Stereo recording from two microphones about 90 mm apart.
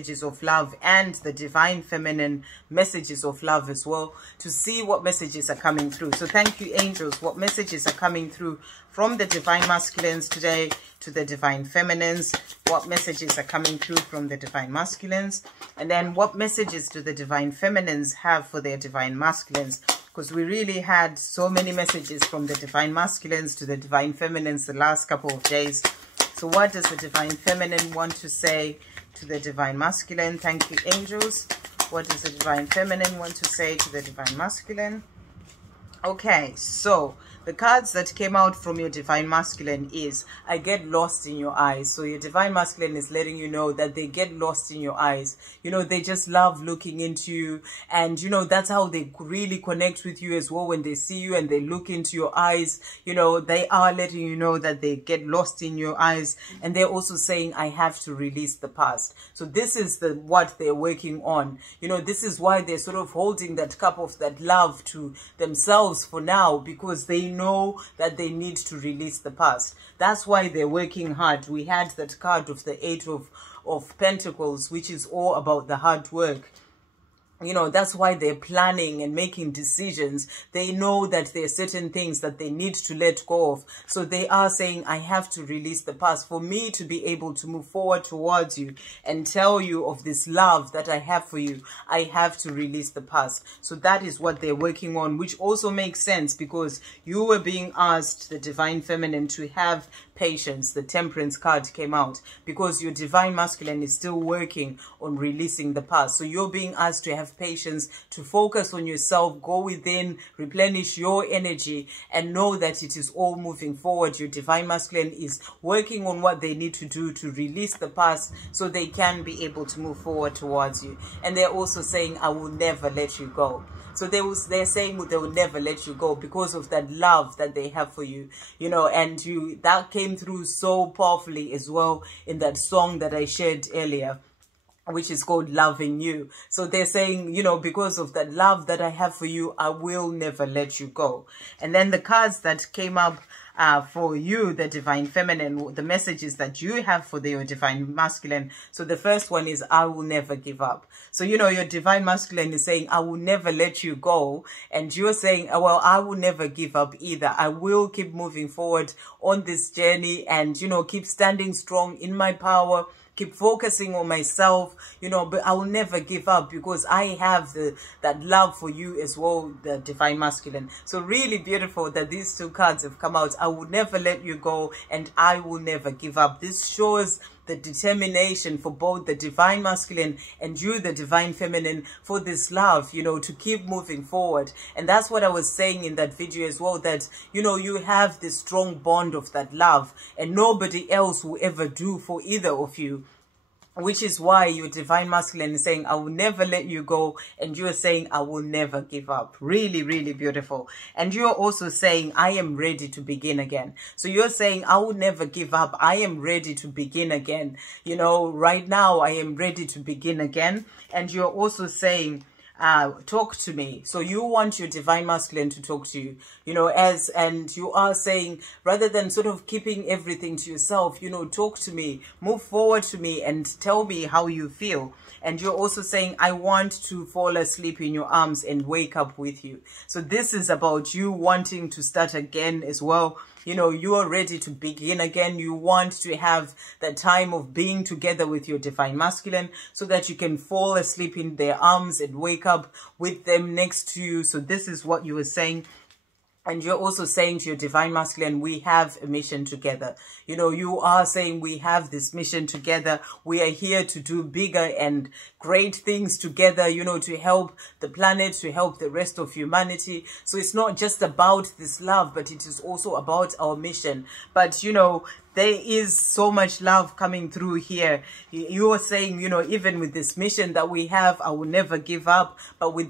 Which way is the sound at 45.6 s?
25° left (ahead or behind).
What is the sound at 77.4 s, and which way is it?
Speech, 25° left (ahead or behind).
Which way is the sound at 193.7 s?
25° left (ahead or behind).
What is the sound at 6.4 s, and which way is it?
Speech, 40° right (ahead or behind).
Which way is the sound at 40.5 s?
25° left (ahead or behind).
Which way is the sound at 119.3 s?
10° left (ahead or behind).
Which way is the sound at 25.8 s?
40° right (ahead or behind).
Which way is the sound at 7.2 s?
15° left (ahead or behind).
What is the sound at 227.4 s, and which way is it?
Speech, 20° left (ahead or behind).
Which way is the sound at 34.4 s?
15° left (ahead or behind).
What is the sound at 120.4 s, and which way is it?
Speech, 20° left (ahead or behind).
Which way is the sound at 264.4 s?
15° left (ahead or behind).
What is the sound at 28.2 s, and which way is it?
A woman's voice, 15° left (ahead or behind).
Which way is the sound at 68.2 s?
25° left (ahead or behind).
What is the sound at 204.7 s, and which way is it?
Speech, 25° left (ahead or behind).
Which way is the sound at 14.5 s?
10° left (ahead or behind).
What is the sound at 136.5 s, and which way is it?
Speech, 25° left (ahead or behind).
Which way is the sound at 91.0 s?
25° left (ahead or behind).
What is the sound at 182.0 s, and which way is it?
Speech, 25° left (ahead or behind).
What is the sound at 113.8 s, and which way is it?
Speech, 25° left (ahead or behind).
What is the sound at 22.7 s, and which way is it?
A woman's voice, 15° left (ahead or behind).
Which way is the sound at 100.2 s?
20° left (ahead or behind).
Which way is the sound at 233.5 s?
25° left (ahead or behind).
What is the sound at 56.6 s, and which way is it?
Speech, 25° left (ahead or behind).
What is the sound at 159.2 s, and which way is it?
Speech, 25° left (ahead or behind).